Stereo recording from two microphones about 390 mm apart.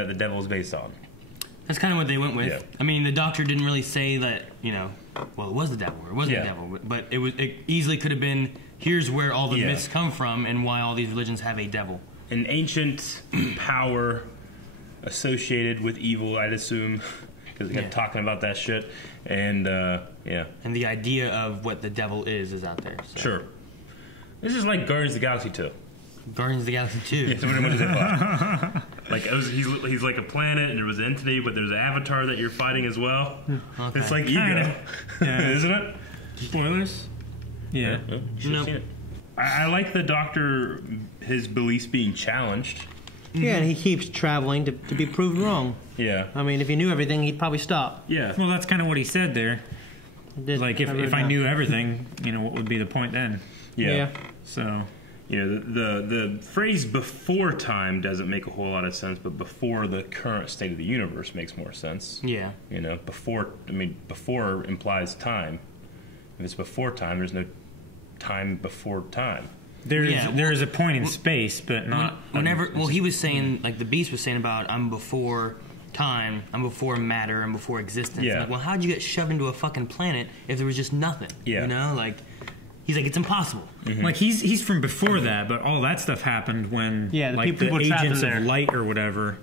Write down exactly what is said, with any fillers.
the devil's based on. That's kind of what they went with. Yeah. I mean, the doctor didn't really say that, you know, well, it was the devil, or it wasn't yeah. the devil, but it was. It easily could have been, here's where all the yeah. myths come from and why all these religions have a devil. An ancient power associated with evil, I'd assume, because they kept yeah. talking about that shit. And, uh, yeah. And the idea of what the devil is is out there. So. Sure. This is like Guardians of the Galaxy two. Guardians of the Galaxy two. Yeah, so what is it? Like it was, he's he's like a planet, and there was an entity, but there's an avatar that you're fighting as well. Okay. It's like Ego, yeah. isn't it? Spoilers. Yeah, yeah. You should nope. have seen it. I, I like the Doctor, his beliefs being challenged. Yeah, and he keeps traveling to to be proved wrong. Yeah. I mean, if he knew everything, he'd probably stop. Yeah. Well, that's kind of what he said there. Did, like if I if I knew everything, you know, what would be the point then? Yeah. yeah. So. You know, the, the the phrase "before time" doesn't make a whole lot of sense, but before the current state of the universe makes more sense. Yeah. You know, before, I mean, before implies time. If it's before time, there's no time before time. There is, yeah, well, there is a point in well, space, but not... Whenever, well, he was saying, like the Beast was saying about, I'm before time, I'm before matter, I'm before existence. Yeah. Like, well, how'd you get shoved into a fucking planet if there was just nothing? Yeah. You know, like... He's like, it's impossible. Mm-hmm. Like, he's he's from before that, but all that stuff happened when, yeah, the like, people, the people agents of light or whatever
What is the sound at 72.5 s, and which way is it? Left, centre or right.
Speech, right.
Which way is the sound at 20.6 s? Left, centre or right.
Right.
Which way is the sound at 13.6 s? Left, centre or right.
Left.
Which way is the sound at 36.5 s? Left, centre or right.
Right.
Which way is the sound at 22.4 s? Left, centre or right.
Right.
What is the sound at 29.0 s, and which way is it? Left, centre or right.
Speech, left.